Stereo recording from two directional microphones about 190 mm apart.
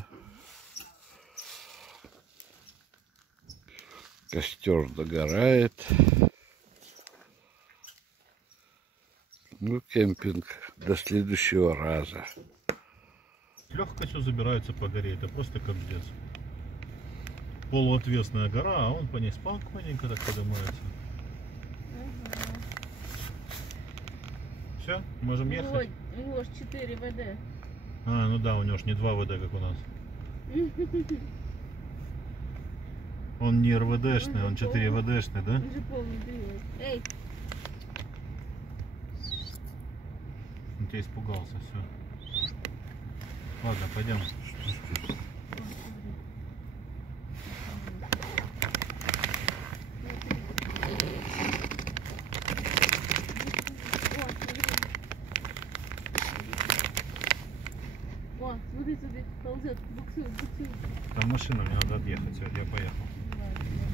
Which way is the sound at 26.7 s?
40° left (ahead or behind).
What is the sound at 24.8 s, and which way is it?
Speech, 70° left (ahead or behind).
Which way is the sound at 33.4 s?
50° left (ahead or behind).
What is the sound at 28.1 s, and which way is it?
A man's voice, 60° left (ahead or behind).